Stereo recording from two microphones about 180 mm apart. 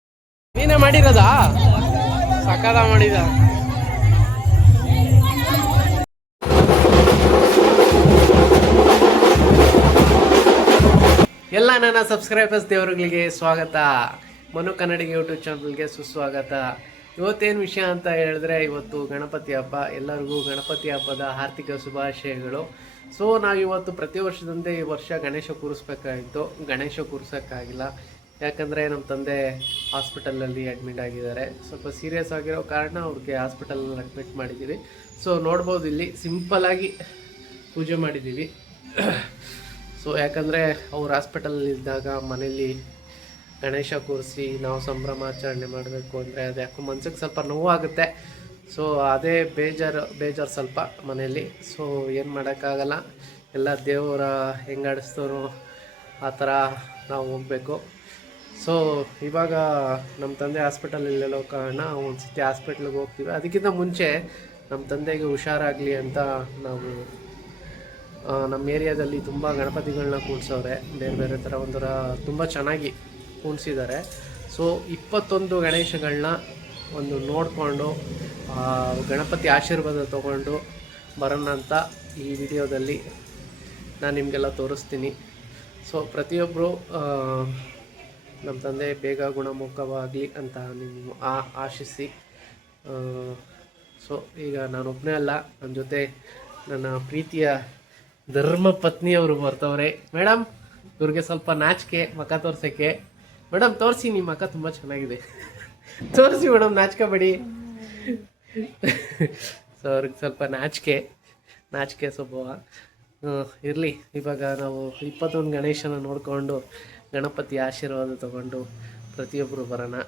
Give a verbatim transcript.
ನೀನೇ ಮಾಡಿರೋದಾ? ಸಕ್ಕದ ಮಾಡಿದ. ಎಲ್ಲ ನನ್ನ ಸಬ್ಸ್ಕ್ರೈಬರ್ಸ್ ದೇವರುಗಳಿಗೆ ಸ್ವಾಗತ. ಮನು ಕನ್ನಡಿಗ ಯೂಟ್ಯೂಬ್ ಚಾನಲ್ಗೆ ಸುಸ್ವಾಗತ. ಇವತ್ತೇನು ವಿಷಯ ಅಂತ ಹೇಳಿದ್ರೆ, ಇವತ್ತು ಗಣಪತಿ ಹಬ್ಬ. ಎಲ್ಲರಿಗೂ ಗಣಪತಿ ಹಬ್ಬದ ಆರ್ಥಿಕ ಶುಭಾಶಯಗಳು. ಸೊ ನಾವಿವತ್ತು ಪ್ರತಿ ವರ್ಷದಂತೆ ಈ ವರ್ಷ ಗಣೇಶ ಕೂರಿಸ್ಬೇಕಾಗಿತ್ತು. ಗಣೇಶ ಕೂರಿಸೋಕ್ಕಾಗಿಲ್ಲ, ಯಾಕಂದರೆ ನಮ್ಮ ತಂದೆ ಹಾಸ್ಪಿಟಲಲ್ಲಿ ಅಡ್ಮಿಟ್ ಆಗಿದ್ದಾರೆ. ಸ್ವಲ್ಪ ಸೀರಿಯಸ್ ಆಗಿರೋ ಕಾರಣ ಅವ್ರಿಗೆ ಹಾಸ್ಪಿಟಲಲ್ಲಿ ಅಡ್ಮಿಟ್ ಮಾಡಿದ್ದೀವಿ. ಸೊ ನೋಡ್ಬೋದು, ಇಲ್ಲಿ ಸಿಂಪಲ್ಲಾಗಿ ಪೂಜೆ ಮಾಡಿದ್ದೀವಿ. ಸೊ ಯಾಕಂದರೆ ಅವ್ರು ಹಾಸ್ಪಿಟಲಲ್ಲಿದ್ದಾಗ ಮನೇಲಿ ಗಣೇಶ ಕೂರಿಸಿ ನಾವು ಸಂಭ್ರಮಾಚರಣೆ ಮಾಡಬೇಕು ಅಂದರೆ ಅದು ಯಾಕೋ ಮನ್ಸಿಗೆ ಸ್ವಲ್ಪ ನೋವಾಗುತ್ತೆ. ಸೊ ಅದೇ ಬೇಜಾರು ಬೇಜಾರು ಸ್ವಲ್ಪ ಮನೆಯಲ್ಲಿ. ಸೊ ಏನು ಮಾಡೋಕ್ಕಾಗಲ್ಲ, ಎಲ್ಲ ದೇವರ ಹೆಂಗಾಡಿಸ್ತೋ ಆ ಥರ ನಾವು ಹೋಗಬೇಕು. ಸೊ ಇವಾಗ ನಮ್ಮ ತಂದೆ ಹಾಸ್ಪಿಟಲಲ್ಲಿರೋ ಕಾರಣ ಒಂದು ಸತಿ ಹಾಸ್ಪಿಟ್ಲಿಗೆ ಹೋಗ್ತೀವಿ. ಅದಕ್ಕಿಂತ ಮುಂಚೆ ನಮ್ಮ ತಂದೆಗೆ ಹುಷಾರಾಗಲಿ ಅಂತ ನಾವು ನಮ್ಮ ಏರಿಯಾದಲ್ಲಿ ತುಂಬ ಗಣಪತಿಗಳನ್ನ ಕೂಡ್ಸವ್ರೆ. ಬೇರೆ ಬೇರೆ ಥರ ಒಂಥರ ತುಂಬ ಚೆನ್ನಾಗಿ ಕೂಡಿಸಿದ್ದಾರೆ. ಸೊ ಇಪ್ಪತ್ತೊಂದು ಗಣೇಶಗಳನ್ನ ಒಂದು ನೋಡಿಕೊಂಡು ಗಣಪತಿ ಆಶೀರ್ವಾದ ತೊಗೊಂಡು ಬರೋಣ ಅಂತ ಈ ವಿಡಿಯೋದಲ್ಲಿ ನಾನು ನಿಮಗೆಲ್ಲ ತೋರಿಸ್ತೀನಿ. ಸೊ ಪ್ರತಿಯೊಬ್ಬರು ನಮ್ಮ ತಂದೆ ಬೇಗ ಗುಣಮುಖವಾಗಲಿ ಅಂತ ನೀವು ಆ ಆಶಿಸಿ. ಸೊ ಈಗ ನಾನೊಬ್ಬನೇ ಅಲ್ಲ, ನನ್ನ ಜೊತೆ ನನ್ನ ಪ್ರೀತಿಯ ಧರ್ಮ ಪತ್ನಿಯವರು ಬರ್ತವ್ರೆ. ಮೇಡಮ್, ಇವ್ರಿಗೆ ಸ್ವಲ್ಪ ನಾಚಿಕೆ ಮಖ ತೋರ್ಸೋಕ್ಕೆ. ಮೇಡಮ್ ತೋರಿಸಿ, ನಿಮ್ಮ ಮಖ ತುಂಬ ಚೆನ್ನಾಗಿದೆ, ತೋರಿಸಿ ಮೇಡಮ್, ನಾಚ್ಕೋಬೇಡಿ. ಸೊ ಅವ್ರಿಗೆ ಸ್ವಲ್ಪ ನಾಚಿಕೆ ನಾಚಿಕೆ ಸ್ವಭಾವ ಇರಲಿ. ಇವಾಗ ನಾವು ಇಪ್ಪತ್ತೊಂದು ಗಣೇಶನ ನೋಡಿಕೊಂಡು ಗಣಪತಿ ಆಶೀರ್ವಾದ ತಗೊಂಡು ಪ್ರತಿಯೊಬ್ಬರು ಬರೋಣ.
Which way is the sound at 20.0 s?
10° right (ahead or behind).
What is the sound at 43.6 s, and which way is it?
Speech, 5° right (ahead or behind).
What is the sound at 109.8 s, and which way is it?
Speech, 5° left (ahead or behind).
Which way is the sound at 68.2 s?
10° right (ahead or behind).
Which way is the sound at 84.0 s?
10° right (ahead or behind).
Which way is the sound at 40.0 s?
Centre (ahead or behind).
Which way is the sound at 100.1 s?
15° right (ahead or behind).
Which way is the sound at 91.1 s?
10° right (ahead or behind).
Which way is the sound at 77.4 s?
10° right (ahead or behind).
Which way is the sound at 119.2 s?
5° left (ahead or behind).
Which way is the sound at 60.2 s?
10° right (ahead or behind).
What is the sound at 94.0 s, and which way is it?
Speech, 10° right (ahead or behind).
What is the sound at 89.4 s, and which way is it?
A man's voice, 20° right (ahead or behind).